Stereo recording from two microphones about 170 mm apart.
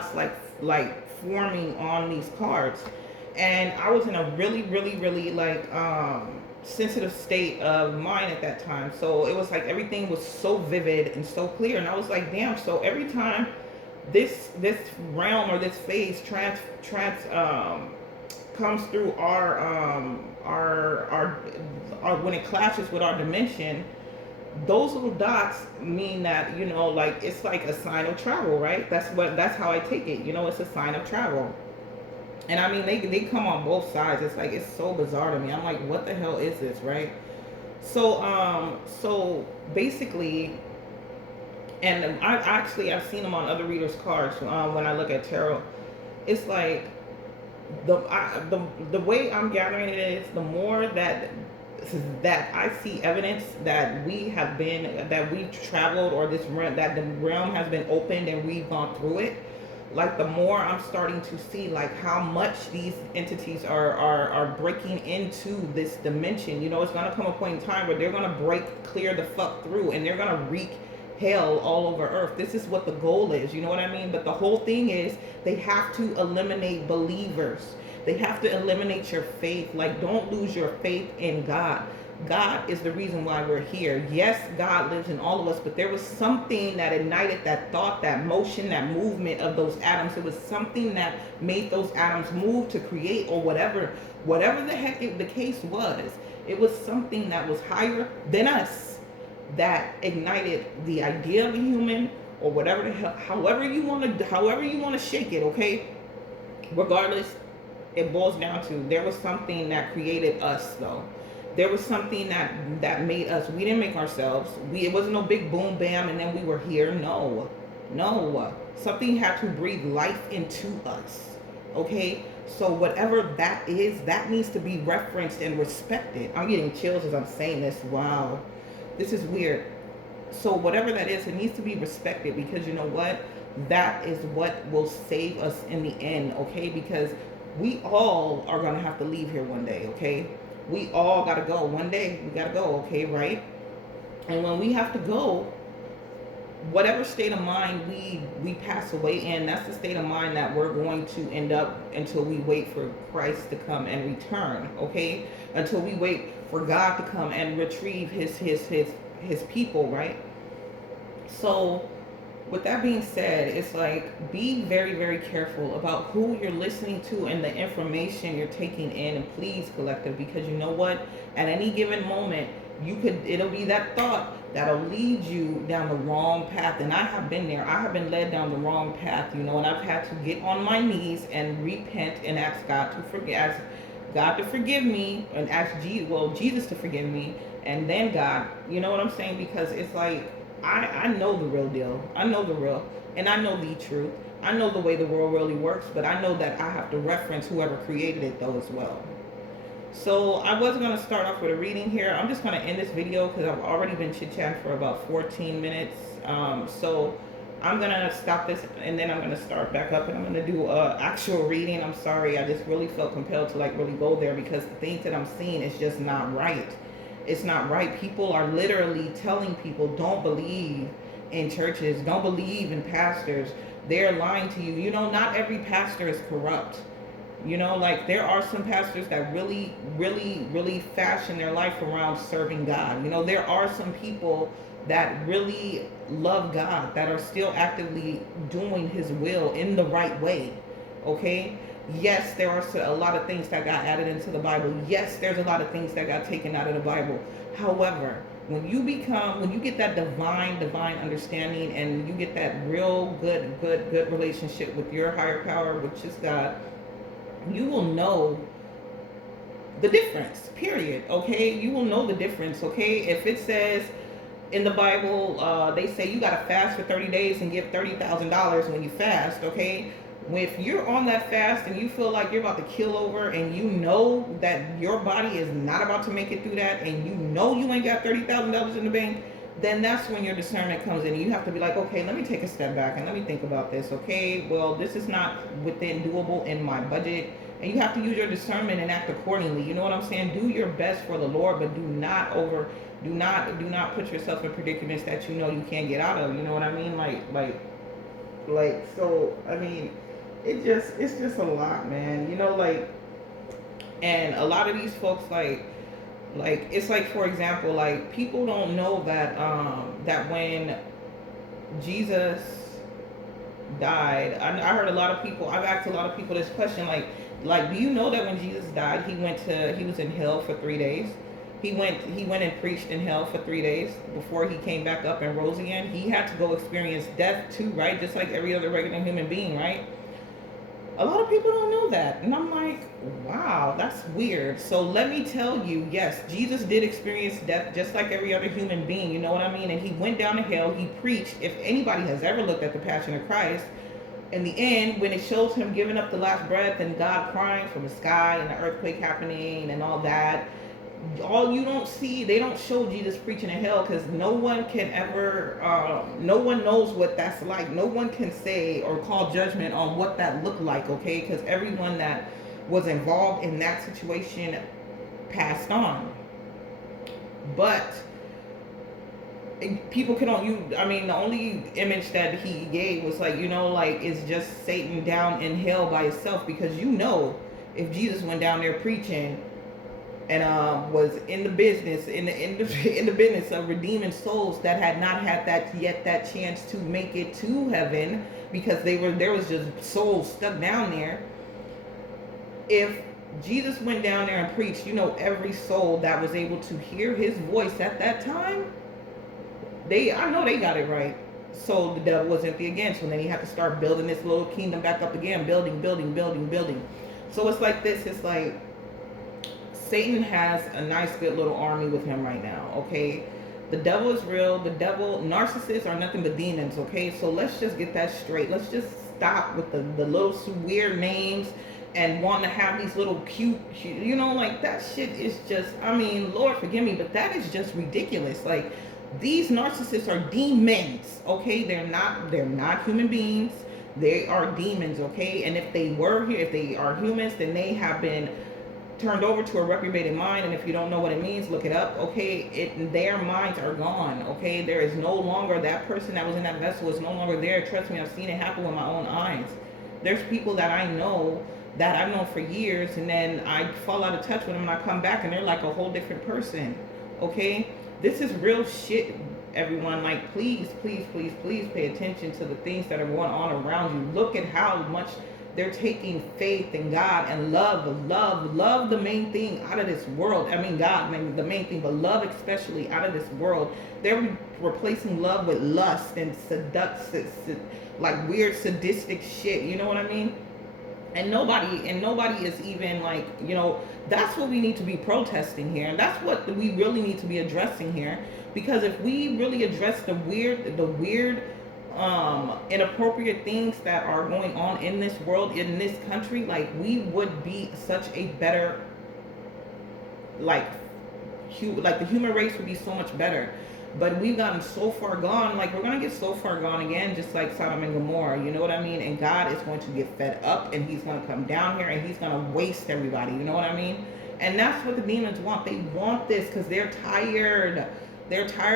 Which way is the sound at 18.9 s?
45° right (ahead or behind).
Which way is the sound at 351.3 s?
45° right (ahead or behind).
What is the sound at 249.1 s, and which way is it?
Speech, 45° right (ahead or behind).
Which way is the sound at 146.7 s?
45° right (ahead or behind).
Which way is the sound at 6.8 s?
45° right (ahead or behind).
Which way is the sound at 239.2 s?
50° right (ahead or behind).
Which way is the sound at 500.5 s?
50° right (ahead or behind).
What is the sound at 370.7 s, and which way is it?
A man's voice, 50° right (ahead or behind).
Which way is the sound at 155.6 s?
45° right (ahead or behind).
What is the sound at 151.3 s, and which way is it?
A man's voice, 45° right (ahead or behind).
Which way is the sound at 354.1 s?
45° right (ahead or behind).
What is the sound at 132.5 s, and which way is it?
A woman's voice, 45° right (ahead or behind).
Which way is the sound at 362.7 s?
50° right (ahead or behind).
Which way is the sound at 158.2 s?
50° right (ahead or behind).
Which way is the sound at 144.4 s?
45° right (ahead or behind).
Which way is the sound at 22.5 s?
45° right (ahead or behind).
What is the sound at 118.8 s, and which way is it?
A woman's voice, 45° right (ahead or behind).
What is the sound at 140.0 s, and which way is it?
A woman's voice, 45° right (ahead or behind).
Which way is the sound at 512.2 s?
50° right (ahead or behind).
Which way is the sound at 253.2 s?
50° right (ahead or behind).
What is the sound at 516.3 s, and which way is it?
Speech, 50° right (ahead or behind).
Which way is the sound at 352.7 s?
45° right (ahead or behind).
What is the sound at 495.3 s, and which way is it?
Speech, 50° right (ahead or behind).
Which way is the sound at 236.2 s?
50° right (ahead or behind).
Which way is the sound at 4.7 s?
50° right (ahead or behind).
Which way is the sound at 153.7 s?
45° right (ahead or behind).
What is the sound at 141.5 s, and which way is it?
A man's voice, 45° right (ahead or behind).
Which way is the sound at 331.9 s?
55° right (ahead or behind).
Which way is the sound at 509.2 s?
50° right (ahead or behind).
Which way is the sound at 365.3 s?
55° right (ahead or behind).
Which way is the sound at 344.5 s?
50° right (ahead or behind).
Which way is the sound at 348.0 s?
50° right (ahead or behind).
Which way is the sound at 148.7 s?
45° right (ahead or behind).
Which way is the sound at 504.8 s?
50° right (ahead or behind).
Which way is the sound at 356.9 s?
50° right (ahead or behind).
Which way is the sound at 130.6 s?
45° right (ahead or behind).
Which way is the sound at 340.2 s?
50° right (ahead or behind).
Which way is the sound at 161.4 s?
45° right (ahead or behind).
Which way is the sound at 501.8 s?
50° right (ahead or behind).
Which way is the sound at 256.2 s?
50° right (ahead or behind).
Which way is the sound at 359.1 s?
55° right (ahead or behind).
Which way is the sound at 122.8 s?
45° right (ahead or behind).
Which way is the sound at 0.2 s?
45° right (ahead or behind).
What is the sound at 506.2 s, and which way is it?
Speech, 50° right (ahead or behind).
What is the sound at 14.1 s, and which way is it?
Speech, 45° right (ahead or behind).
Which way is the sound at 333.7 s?
50° right (ahead or behind).